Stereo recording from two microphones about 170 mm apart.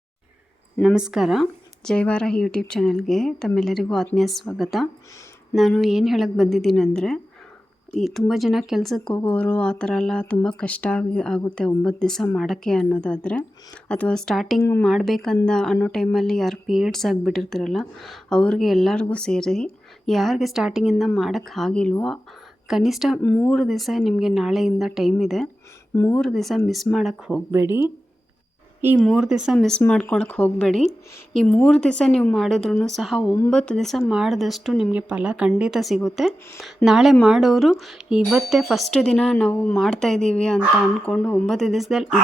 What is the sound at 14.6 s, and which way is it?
Speech, 15° left (ahead or behind).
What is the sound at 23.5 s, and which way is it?
Speech, centre (ahead or behind).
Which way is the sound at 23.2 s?
20° left (ahead or behind).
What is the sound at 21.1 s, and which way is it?
Speech, centre (ahead or behind).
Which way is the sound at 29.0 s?
Centre (ahead or behind).